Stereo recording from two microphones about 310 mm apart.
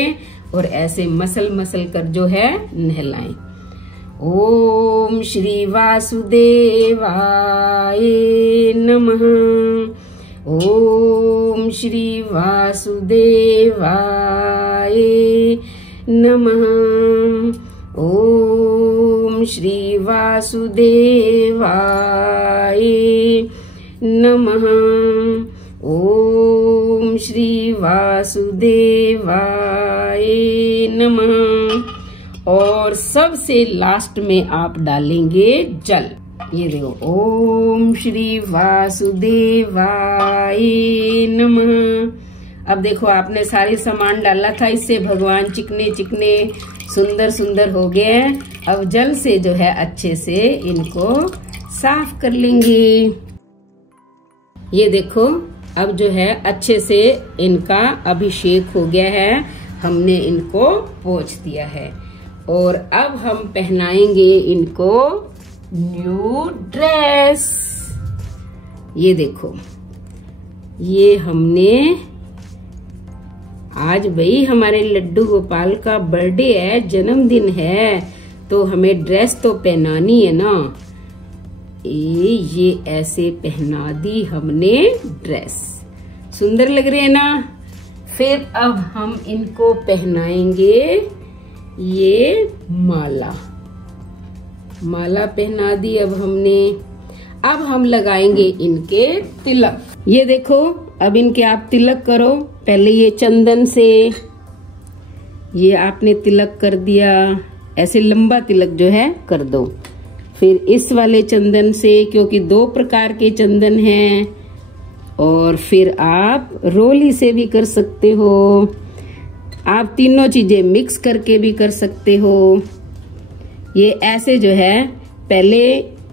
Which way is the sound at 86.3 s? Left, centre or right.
Centre.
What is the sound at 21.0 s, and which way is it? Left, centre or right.
Mantra, left.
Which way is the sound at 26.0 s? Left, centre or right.
Left.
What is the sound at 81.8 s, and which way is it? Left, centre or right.
A woman's voice, left.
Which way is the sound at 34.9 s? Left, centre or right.
Centre.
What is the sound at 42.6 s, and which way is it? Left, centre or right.
Speech, left.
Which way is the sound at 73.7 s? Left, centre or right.
Left.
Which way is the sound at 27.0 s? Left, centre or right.
Centre.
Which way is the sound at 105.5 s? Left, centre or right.
Left.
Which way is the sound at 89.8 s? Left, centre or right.
Centre.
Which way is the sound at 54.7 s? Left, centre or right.
Centre.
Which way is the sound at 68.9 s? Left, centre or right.
Left.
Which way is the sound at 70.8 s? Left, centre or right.
Left.